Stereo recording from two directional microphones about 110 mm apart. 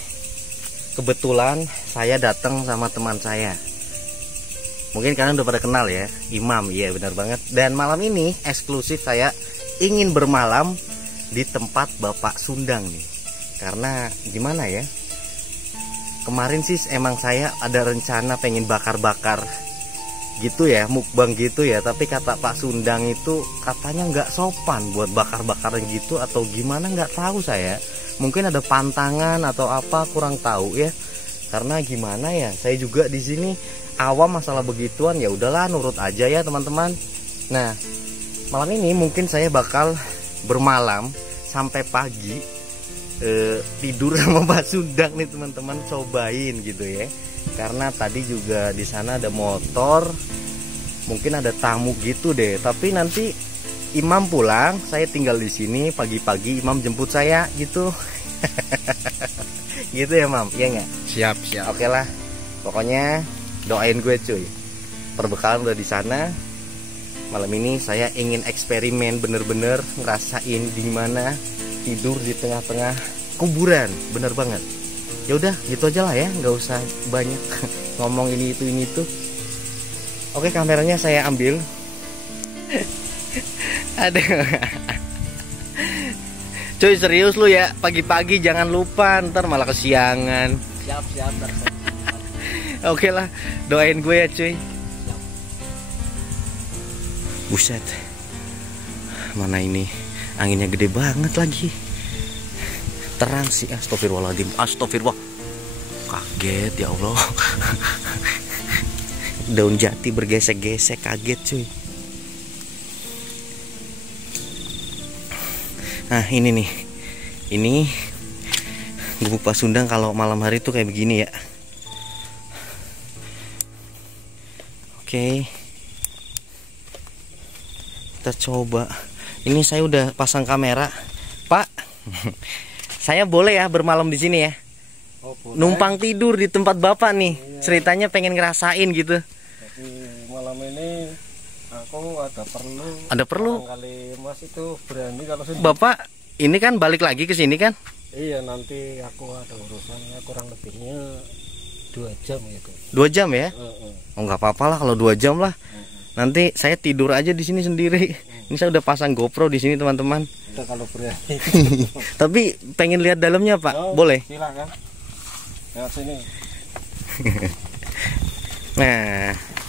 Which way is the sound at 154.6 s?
30° right (ahead or behind).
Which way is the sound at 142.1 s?
15° right (ahead or behind).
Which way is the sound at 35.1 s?
20° right (ahead or behind).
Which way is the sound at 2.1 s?
15° right (ahead or behind).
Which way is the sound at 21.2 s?
20° right (ahead or behind).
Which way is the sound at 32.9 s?
10° right (ahead or behind).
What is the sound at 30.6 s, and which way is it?
Speech, 15° right (ahead or behind).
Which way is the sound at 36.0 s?
20° right (ahead or behind).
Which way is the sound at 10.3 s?
20° right (ahead or behind).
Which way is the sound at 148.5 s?
20° right (ahead or behind).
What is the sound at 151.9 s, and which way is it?
Speech, 10° right (ahead or behind).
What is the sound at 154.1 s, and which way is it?
Speech, 15° right (ahead or behind).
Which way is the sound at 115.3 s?
Centre (ahead or behind).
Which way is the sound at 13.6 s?
10° right (ahead or behind).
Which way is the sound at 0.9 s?
5° left (ahead or behind).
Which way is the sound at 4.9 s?
15° right (ahead or behind).